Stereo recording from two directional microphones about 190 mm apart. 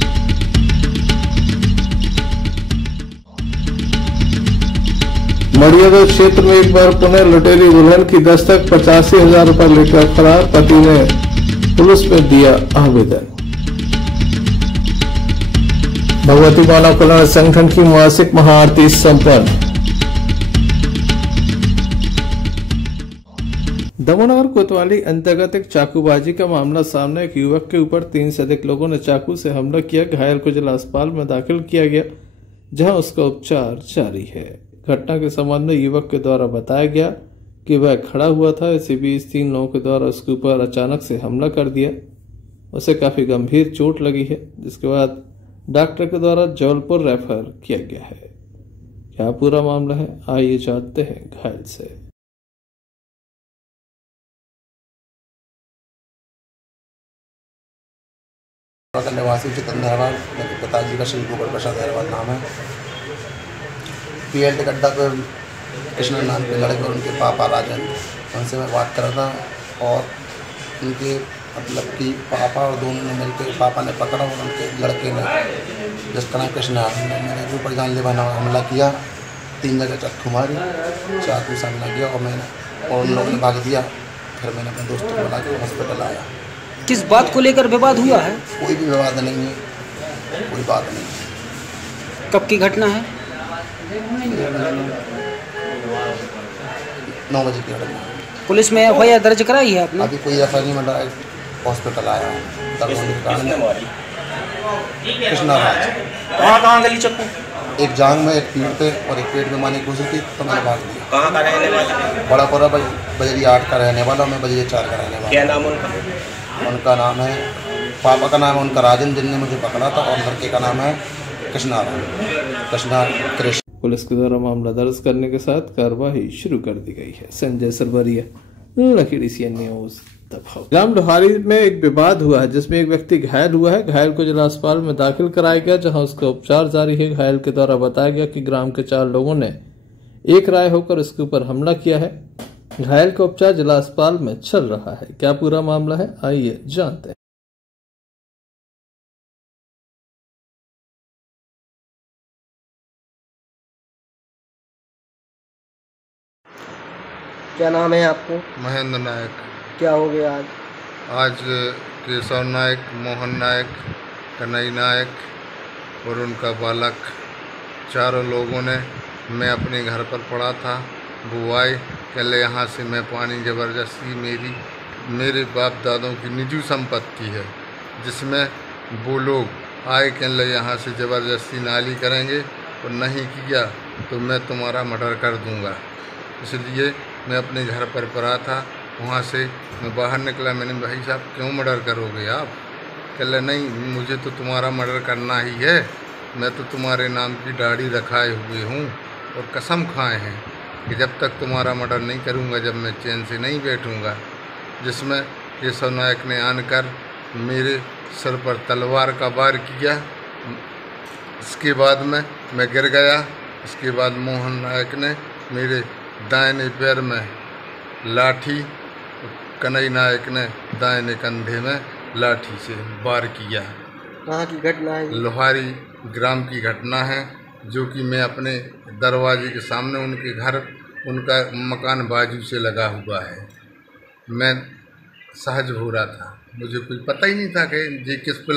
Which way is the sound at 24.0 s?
50° left (ahead or behind).